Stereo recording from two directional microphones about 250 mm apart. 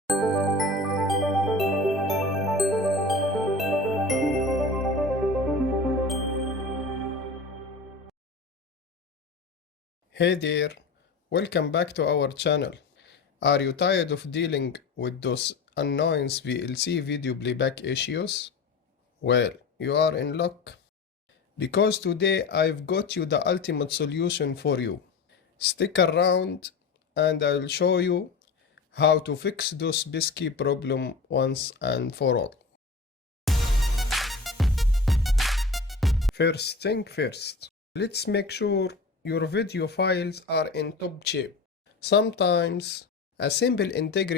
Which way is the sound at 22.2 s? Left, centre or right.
Left.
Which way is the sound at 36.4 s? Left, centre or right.
Left.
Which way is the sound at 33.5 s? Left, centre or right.
Centre.